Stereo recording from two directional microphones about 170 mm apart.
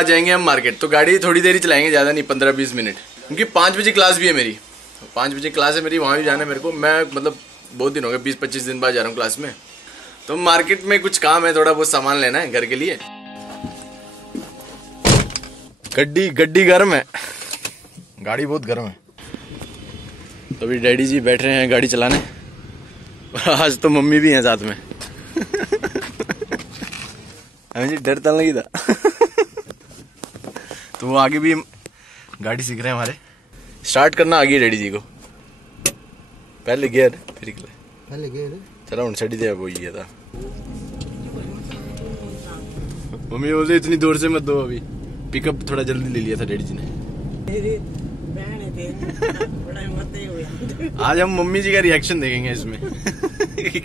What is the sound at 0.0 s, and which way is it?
Speech, centre (ahead or behind).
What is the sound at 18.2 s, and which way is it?
Speech, 10° left (ahead or behind).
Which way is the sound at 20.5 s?
5° left (ahead or behind).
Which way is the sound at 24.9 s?
Centre (ahead or behind).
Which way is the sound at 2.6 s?
10° right (ahead or behind).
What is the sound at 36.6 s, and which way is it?
Speech, centre (ahead or behind).